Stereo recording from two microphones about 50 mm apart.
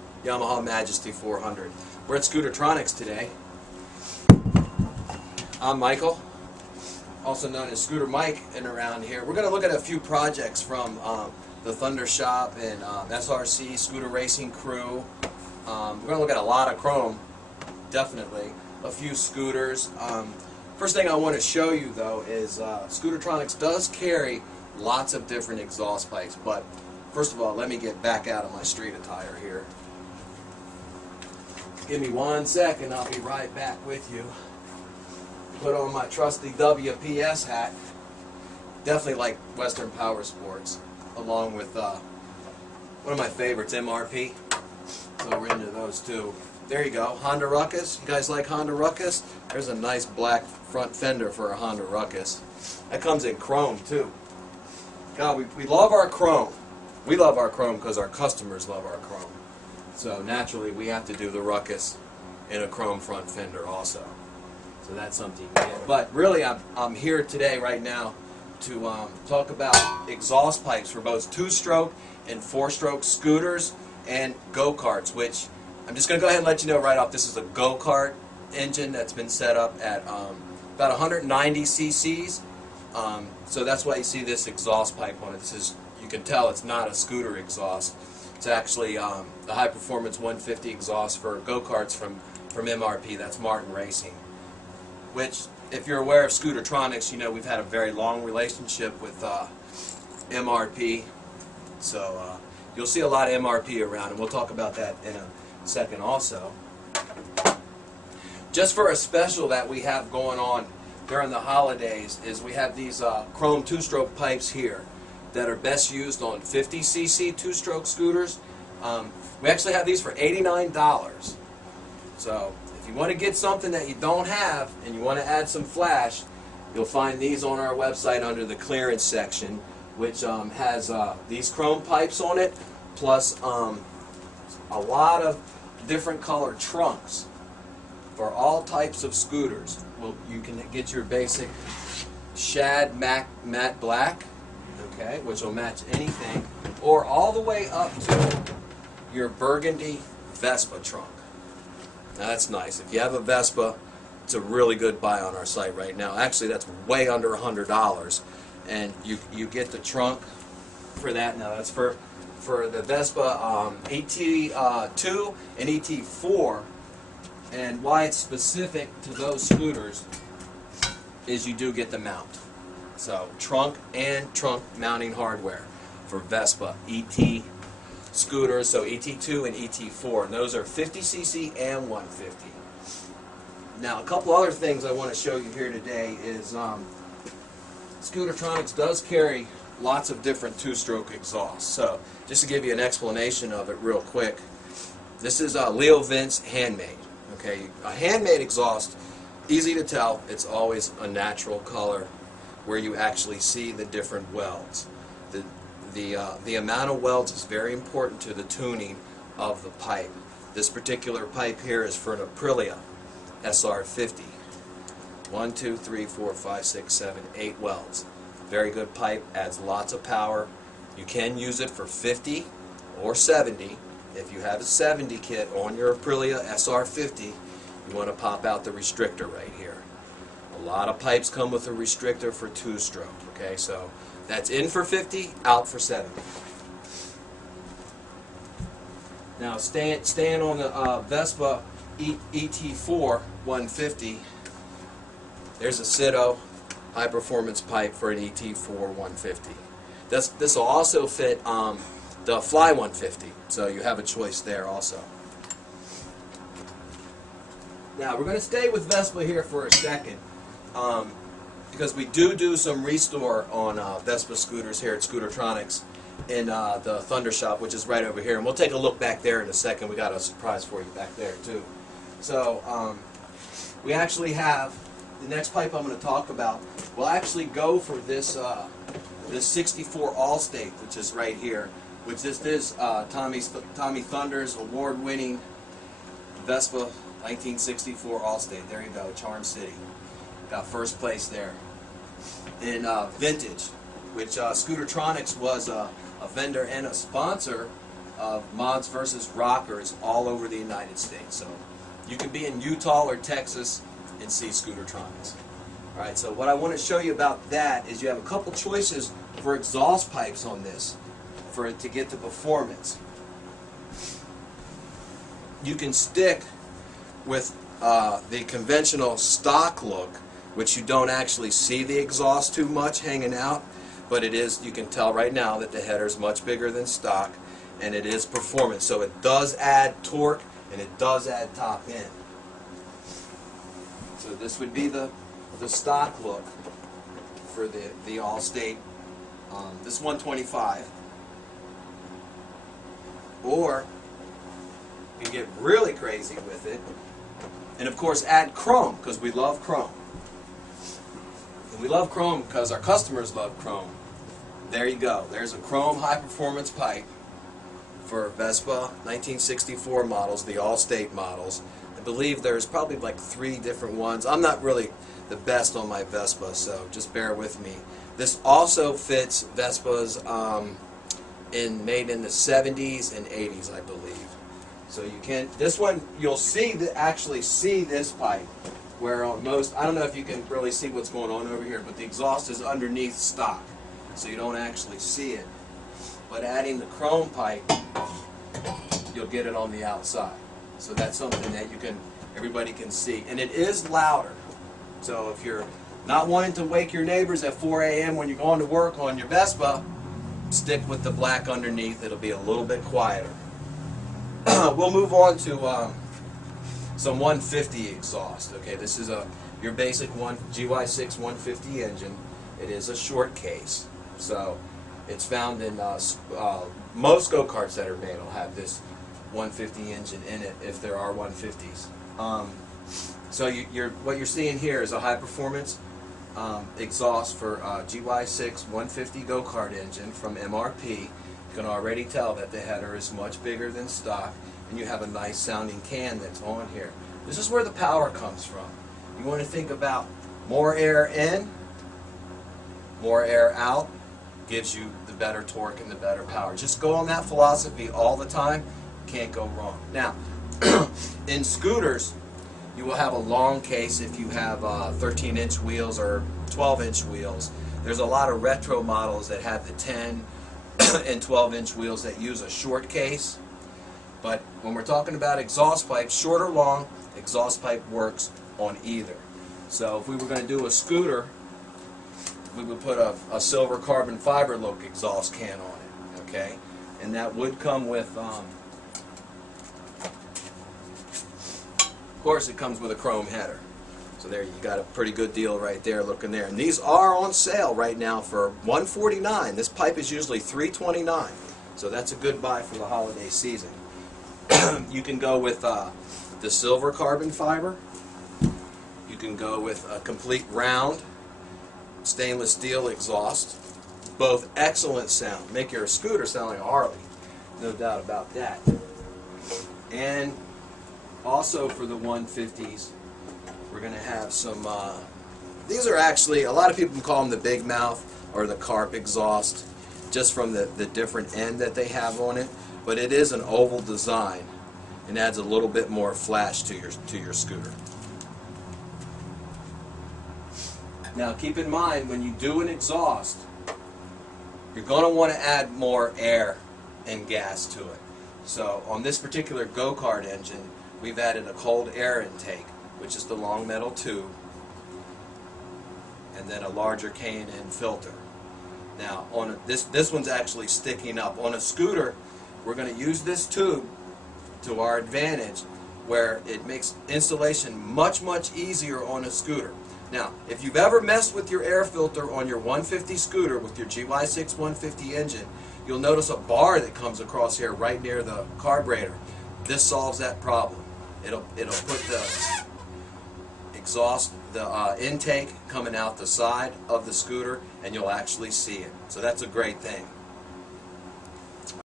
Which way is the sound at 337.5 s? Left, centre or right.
Centre.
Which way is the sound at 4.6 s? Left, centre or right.
Centre.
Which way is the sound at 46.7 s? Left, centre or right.
Centre.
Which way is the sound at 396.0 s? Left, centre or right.
Centre.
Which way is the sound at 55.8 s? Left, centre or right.
Centre.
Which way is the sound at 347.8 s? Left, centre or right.
Centre.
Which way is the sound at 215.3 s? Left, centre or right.
Centre.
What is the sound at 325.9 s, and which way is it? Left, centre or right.
Speech, centre.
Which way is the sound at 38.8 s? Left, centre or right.
Centre.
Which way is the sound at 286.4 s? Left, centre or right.
Centre.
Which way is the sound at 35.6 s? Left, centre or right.
Centre.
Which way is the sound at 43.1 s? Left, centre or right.
Centre.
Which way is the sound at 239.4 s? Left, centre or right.
Centre.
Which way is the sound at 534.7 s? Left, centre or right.
Centre.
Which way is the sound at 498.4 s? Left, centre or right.
Centre.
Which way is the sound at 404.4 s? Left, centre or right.
Centre.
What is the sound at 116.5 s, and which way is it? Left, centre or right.
A man's voice, centre.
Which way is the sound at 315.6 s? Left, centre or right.
Centre.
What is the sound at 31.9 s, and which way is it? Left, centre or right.
Speech, right.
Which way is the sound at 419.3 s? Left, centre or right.
Centre.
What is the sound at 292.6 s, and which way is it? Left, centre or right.
Speech, centre.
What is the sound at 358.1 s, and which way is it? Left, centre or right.
Speech, centre.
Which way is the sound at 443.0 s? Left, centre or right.
Centre.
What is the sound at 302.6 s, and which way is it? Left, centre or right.
A man's voice, centre.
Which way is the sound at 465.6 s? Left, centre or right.
Centre.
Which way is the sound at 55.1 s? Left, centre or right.
Right.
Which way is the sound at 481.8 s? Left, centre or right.
Right.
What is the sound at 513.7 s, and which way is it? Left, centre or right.
A man's voice, centre.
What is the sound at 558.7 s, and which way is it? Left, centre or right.
Speech, centre.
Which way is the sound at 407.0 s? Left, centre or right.
Centre.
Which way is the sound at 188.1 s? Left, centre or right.
Centre.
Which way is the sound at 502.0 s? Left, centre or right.
Centre.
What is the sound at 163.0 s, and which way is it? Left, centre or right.
Speech, centre.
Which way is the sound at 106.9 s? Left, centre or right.
Right.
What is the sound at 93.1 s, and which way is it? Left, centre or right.
A man's voice, centre.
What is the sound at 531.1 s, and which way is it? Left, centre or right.
Speech, centre.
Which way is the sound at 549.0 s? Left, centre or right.
Centre.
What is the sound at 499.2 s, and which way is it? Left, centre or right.
Speech, centre.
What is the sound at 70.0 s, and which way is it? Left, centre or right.
Speech, centre.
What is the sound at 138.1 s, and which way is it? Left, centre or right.
Speech, centre.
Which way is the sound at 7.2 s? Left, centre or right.
Centre.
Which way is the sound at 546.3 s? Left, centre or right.
Centre.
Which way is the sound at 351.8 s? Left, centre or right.
Centre.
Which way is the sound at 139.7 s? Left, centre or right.
Centre.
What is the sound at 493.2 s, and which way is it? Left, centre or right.
Speech, centre.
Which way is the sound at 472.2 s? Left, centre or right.
Centre.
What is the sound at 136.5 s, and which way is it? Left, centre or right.
A man's voice, centre.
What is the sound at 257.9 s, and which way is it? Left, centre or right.
Speech, centre.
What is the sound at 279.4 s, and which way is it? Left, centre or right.
Speech, centre.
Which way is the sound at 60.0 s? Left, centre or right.
Centre.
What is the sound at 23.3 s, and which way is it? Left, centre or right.
A man's voice, centre.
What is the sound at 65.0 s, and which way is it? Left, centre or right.
Speech, centre.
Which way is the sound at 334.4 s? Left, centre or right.
Centre.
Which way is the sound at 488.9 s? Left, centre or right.
Centre.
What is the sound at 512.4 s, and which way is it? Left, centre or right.
A man's voice, centre.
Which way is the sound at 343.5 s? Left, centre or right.
Centre.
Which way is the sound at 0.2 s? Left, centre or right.
Centre.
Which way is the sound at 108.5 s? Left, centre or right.
Centre.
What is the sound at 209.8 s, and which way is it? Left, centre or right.
Speech, centre.